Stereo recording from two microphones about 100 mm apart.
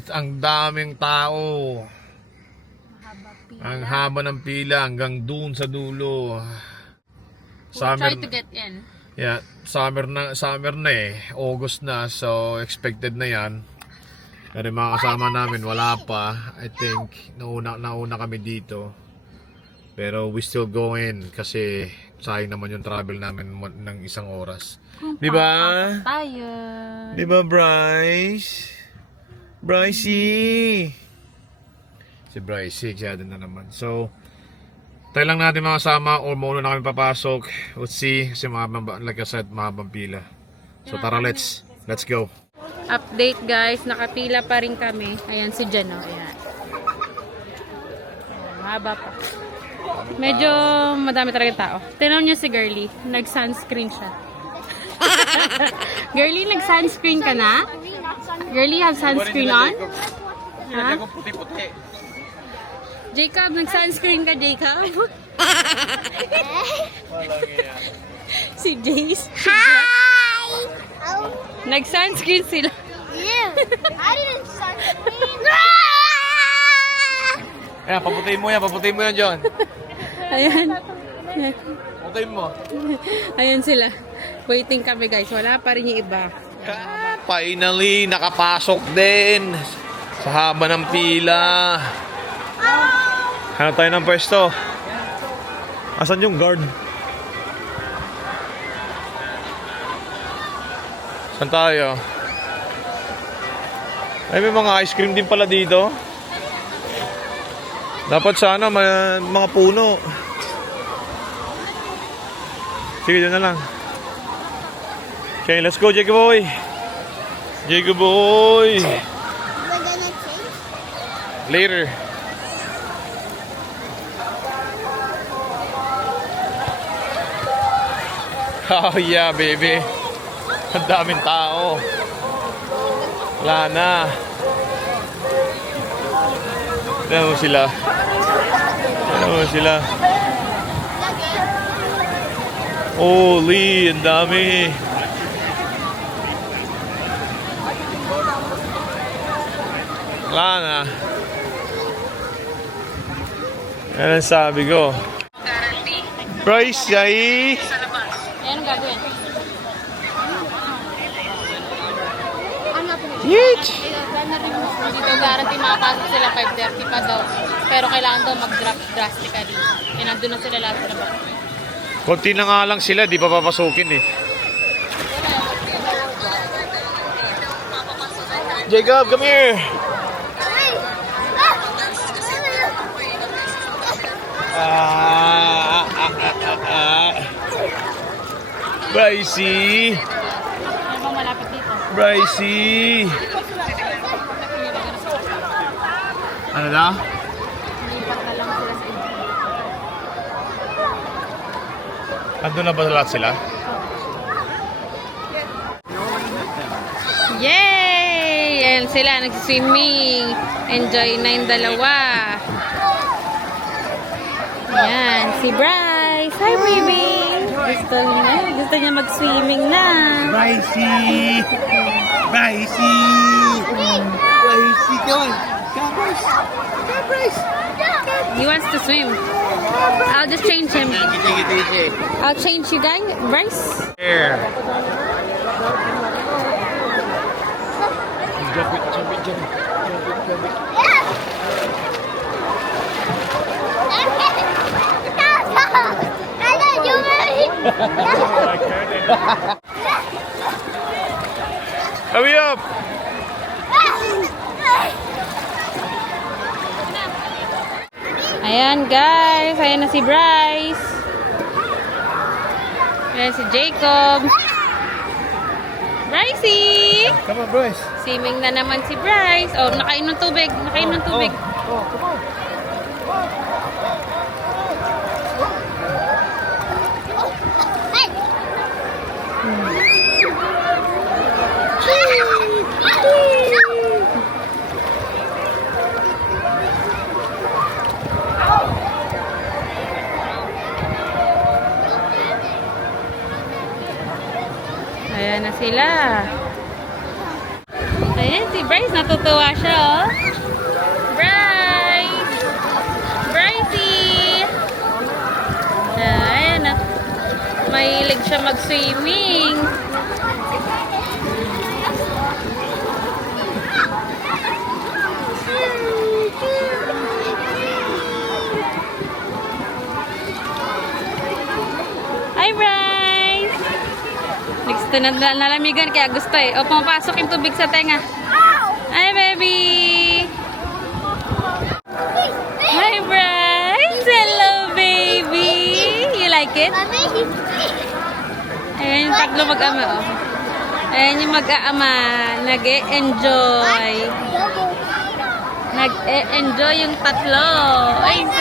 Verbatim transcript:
Ang daming tao. Ang haba ng pila hanggang doon sa dulo. Summer, we'll try to get in. Yeah, summer na, summer na eh. August na, so expected na yan. Pero mga kasama namin, wala pa. I think, nauna, nauna kami dito. Pero we still go in kasi sayang naman yung travel namin ng isang oras. Diba? Tayo. Diba, Bryce? Brycey! Si Brycey, excited na naman. So, tayo lang natin mga kasama or muna na kami papasok. Let's see, kasi mahabang, like I said, mahabang pila. So tara, let's, let's go. Update guys, nakapila pa rin kami. Ayan si Jan, oh. Ayan. Mahaba pa. Medyo madami talaga tao. Tignan nyo si Girly, nag-sunscreen siya. Girly, nag-sunscreen ka na? Girly, have sunscreen on? Ha? Jacob, nag-sunscreen ka, Jacob? Si Jace. Hi! Nag-sunscreen sila. Yeah, I didn't sunscreen. Ayan, paputayin mo yan, paputayin mo yan, John. Ayan. Paputayin mo. Ayan sila. Waiting kami guys, wala pa rin yung iba. Ah, finally, nakapasok din sa haba ng pila. Hanap tayo ng pwesto. Asan yung guard? Saan tayo? Ay, may mga ice cream din pala dito. Dapat sana may mga puno. Sige, dyan na lang. Okay, let's go, Jacob boy. Jacob boy. We're gonna change? Later. Oh yeah, baby. Ang daming tao. Wala na. Tignan mo sila. Tignan mo sila. Holy, ang dami. Wala na. Yan ang sabi ko. Bryce, yay! Ayan ang gagawin. Yeet! Dito guarantee makapasok sila five thirty pa daw. Pero kailangan daw mag-drop drastically. E nandun na sila lahat sa labas. Konti na nga lang sila, di pa papasukin eh. Jacob, come here! Ah, ah, ah, ah, ah. Brycey! Ano ba malapit dito? Brycey! Ano na? Lipat na lang sila sa inyo. Ando na ba lahat sila? Yay! Ayan sila, nagsiswimming. Enjoy na yung dalawa. Ayan, si Bryce. Hi, baby! Gusto niya, gusto niya mag-swimming na. Brycey! Brycey! Brycey, come on! Come, Bryce! Come, Bryce! He wants to swim. I'll just change him. I'll change you guys, Bryce. Here. Jump it, jump it, jump it, jump it, jump it. Hurry up! Ayan guys, ayan na si Bryce. Ayan si Jacob. Brycey! Come on, Bryce. Swimming na naman si Bryce. Oh, nakainom ng tubig. Nakainom ng tubig. Oh, oh, come on. Ayan na sila. Ayan, si Bryce natutuwa siya, oh. Bryce! Brycey! Ayan na. Mahilig siya mag-swimming. Hi, Bryce! Gusto na nalamigan kaya gusto eh. O, pumapasok yung tubig sa tenga. Hi, baby! Hi, Bryce! Hello, baby! You like it? Ayan yung tatlo mag-ama, oh. Ayan yung mag-aama. Nag-e-enjoy. Nag-e-enjoy yung tatlo. Ay,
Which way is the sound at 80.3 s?
30° right (ahead or behind).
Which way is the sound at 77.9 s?
10° left (ahead or behind).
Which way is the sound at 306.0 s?
Centre (ahead or behind).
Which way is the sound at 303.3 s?
Centre (ahead or behind).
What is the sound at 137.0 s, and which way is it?
Speech, 15° right (ahead or behind).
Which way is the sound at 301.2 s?
5° right (ahead or behind).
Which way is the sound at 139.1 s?
Centre (ahead or behind).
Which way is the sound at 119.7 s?
35° right (ahead or behind).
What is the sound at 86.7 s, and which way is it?
Speech, 5° left (ahead or behind).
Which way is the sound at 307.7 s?
Centre (ahead or behind).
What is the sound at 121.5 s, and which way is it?
A man's voice, 5° left (ahead or behind).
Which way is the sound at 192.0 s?
10° right (ahead or behind).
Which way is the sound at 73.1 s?
15° left (ahead or behind).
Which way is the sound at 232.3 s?
35° left (ahead or behind).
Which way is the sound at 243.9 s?
Centre (ahead or behind).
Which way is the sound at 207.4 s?
5° left (ahead or behind).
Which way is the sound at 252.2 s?
15° left (ahead or behind).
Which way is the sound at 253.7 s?
5° left (ahead or behind).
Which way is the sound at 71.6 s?
10° right (ahead or behind).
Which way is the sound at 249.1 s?
Centre (ahead or behind).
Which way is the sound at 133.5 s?
5° right (ahead or behind).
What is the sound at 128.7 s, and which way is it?
A man's voice, 5° right (ahead or behind).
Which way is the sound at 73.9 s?
30° left (ahead or behind).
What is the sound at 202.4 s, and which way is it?
A man's voice, 5° right (ahead or behind).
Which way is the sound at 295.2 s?
10° left (ahead or behind).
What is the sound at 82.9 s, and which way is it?
A woman's voice, 35° right (ahead or behind).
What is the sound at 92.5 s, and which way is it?
Children playing, 5° left (ahead or behind).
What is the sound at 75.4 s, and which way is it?
Baby cry, centre (ahead or behind).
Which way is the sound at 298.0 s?
5° left (ahead or behind).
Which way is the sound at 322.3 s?
10° left (ahead or behind).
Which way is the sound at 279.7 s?
20° left (ahead or behind).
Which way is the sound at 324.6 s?
5° left (ahead or behind).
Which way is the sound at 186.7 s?
5° left (ahead or behind).